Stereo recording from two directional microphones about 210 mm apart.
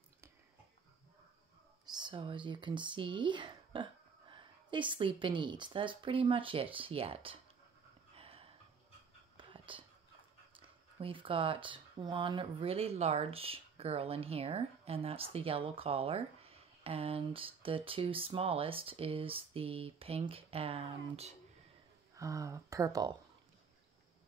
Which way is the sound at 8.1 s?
25° right (ahead or behind).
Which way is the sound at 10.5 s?
25° right (ahead or behind).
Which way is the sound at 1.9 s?
20° right (ahead or behind).